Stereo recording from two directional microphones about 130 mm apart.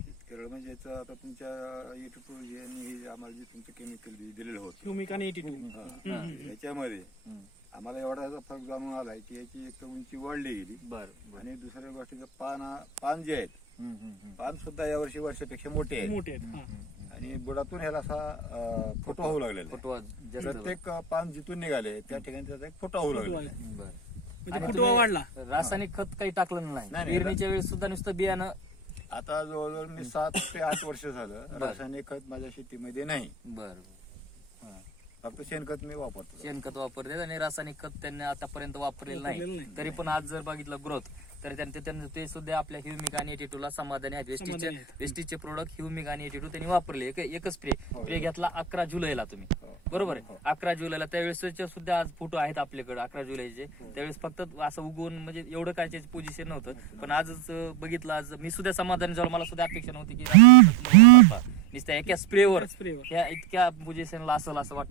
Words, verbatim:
केरळ म्हणजे आता तुमच्या एटी टू यांनी आम्हाला जे तुमचं केमिकल दिलेलं होतं क्युमिक आणि एटी टू याच्यामध्ये आम्हाला एवढा फरक जाणून आलाय की याची एक तर उंची वाढली गेली आणि दुसऱ्या गोष्टीचं पान पान जे आहेत पान सुद्धा यावर्षी वर्षापेक्षा मोठे आहेत आणि बुडातून ह्याला असा फोटो होऊ लागलेला प्रत्येक पान जिथून निघाले त्या ठिकाणी त्याचा एक फोटो होऊ लागलेला वाढला. रासायनिक खत काही टाकलं नाही पेरणीच्या वेळेस सुद्धा नुसतं बियाणं. आता जवळजवळ मी सात ते आठ वर्ष झालं रासायनिक खत माझ्या शेतीमध्ये नाही. बरं फक्त शेणखत मी वापरतो. शेणखत वापरले आणि रासायनिक खत त्यांनी आतापर्यंत वापरलेलं नाही. तरी पण आज जर बघितलं ग्रोथ तर त्यांनी ते सुद्धा आपल्या ह्युमिक आणि एटी टू ला समाधानी आहेत. वेस्टीजचे वेस्टीजचे प्रोडक्ट ह्युमिक आणि एटी टू त्यांनी वापरले. एकच स्प्रे स्प्रे घेतला अकरा जुलैला तुम्ही बरोबर आहे. अकरा जुलैला त्यावेळेस सुद्धा आज फोटो आहेत आपल्याकडे अकरा जुलैचे. त्यावेळेस फक्त असं उगवून म्हणजे एवढं काय पोझिशन नव्हतं. पण आजच बघितलं आज मी सुद्धा समाधानी झालो. मला सुद्धा अपेक्षा नव्हती की नुसत्या एका स्प्रेवर ह्या इतक्या पोझिशनला असेल असं वाटतं.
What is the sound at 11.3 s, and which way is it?
Speech, 5° right (ahead or behind).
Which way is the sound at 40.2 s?
10° right (ahead or behind).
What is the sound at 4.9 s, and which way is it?
Speech, 50° left (ahead or behind).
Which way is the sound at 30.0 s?
Centre (ahead or behind).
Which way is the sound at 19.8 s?
20° right (ahead or behind).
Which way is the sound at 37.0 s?
25° right (ahead or behind).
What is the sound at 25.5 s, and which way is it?
Speech, 25° right (ahead or behind).